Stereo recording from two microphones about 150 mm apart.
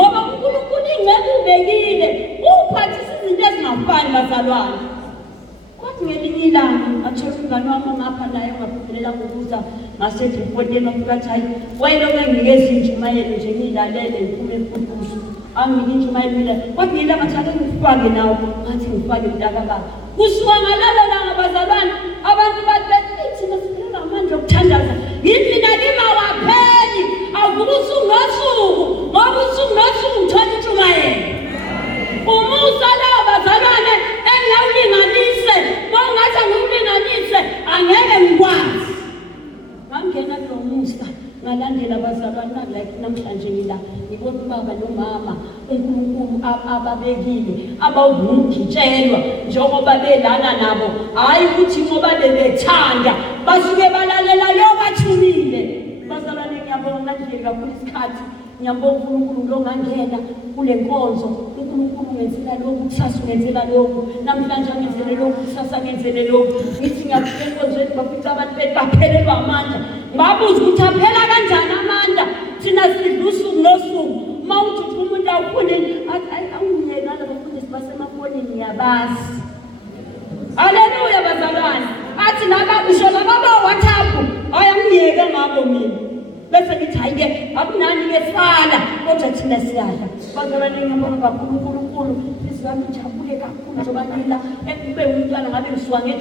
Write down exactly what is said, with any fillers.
Ngoba uNkulunkulu ingcebo ubekile uphathisa izinto ezingafani bazalwane. Kwathi ngelinye ilanga athola umngane wami ngapha naye ngaphumelela ngokuza ngasethi epoteni okukathi hayi wayelokhu engikeza intshumayelo nje ngilalele ngiphume emfuduso angike intshumayelo kwathi ngelanga thatha ngifake nawo ngathi ngifake mntakababa. Kusuka ngalelo langa bazalwane abantu bathi thina siphelele amandla okuthandaza yithi nakima wapheli avuka usuku nosuku ngoba usuku nosuku ngithola intshumayelo. Umusa lawo bazalwane engiyawulinganise bongathi angiwulinganise angeke ngikwazi. Ngangena lo musa ngalandela abazalwana like namhlanje ngila ngibona ubaba nomama uNkulunkulu ababekile abawungitshelwa njengoba belana nabo hayi ukuthi ngoba bebethanda basuke balalela lo bathumile. Bazalwane ngiyabonga nje kakhulu isikhathi ngiyabonga uNkulunkulu lo ngangena kule nkonzo uNkulunkulu ngenzela lokhu kusasa ngenzela lokhu namhlanje ngenzele lokhu kusasa ngenzele lokhu ngithi ngiyafika enkonzweni bafica abantu bethu baphelelwa amandla ngabuza ukuthi aphela kanjani amandla thina sidla usuku nosuku mawuthi umuntu awufuni angiyena labo futhi basemafonini ngiyabazi. Haleluya bazalwane athi laba usho laba WhatsApp ayangiyeke ngabo mina bese ngithi hayike akunani ke sala kodwa thina siyadla. Bazalwane ngiyabonga kakhulu uNkulunkulu sizami jabule kakhulu njengoba ngila ekube umntwana ngabe ngisuka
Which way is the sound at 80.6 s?
35° left (ahead or behind).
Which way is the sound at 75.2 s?
30° left (ahead or behind).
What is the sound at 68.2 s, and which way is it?
A woman's voice, 35° left (ahead or behind).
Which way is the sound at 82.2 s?
30° left (ahead or behind).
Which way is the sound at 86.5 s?
35° left (ahead or behind).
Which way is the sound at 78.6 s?
35° left (ahead or behind).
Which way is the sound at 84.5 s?
45° left (ahead or behind).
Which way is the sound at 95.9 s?
35° left (ahead or behind).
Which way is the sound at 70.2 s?
35° left (ahead or behind).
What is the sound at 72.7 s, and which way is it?
Speech, 30° left (ahead or behind).